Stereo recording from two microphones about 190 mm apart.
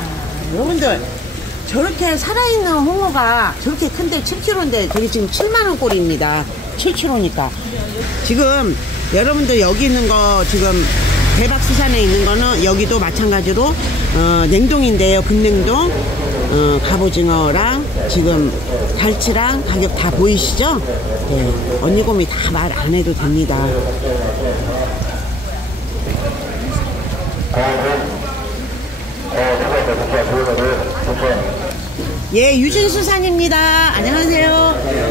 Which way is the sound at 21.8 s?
25° left (ahead or behind).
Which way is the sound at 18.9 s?
25° left (ahead or behind).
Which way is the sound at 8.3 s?
45° left (ahead or behind).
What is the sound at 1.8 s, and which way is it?
Speech, 15° left (ahead or behind).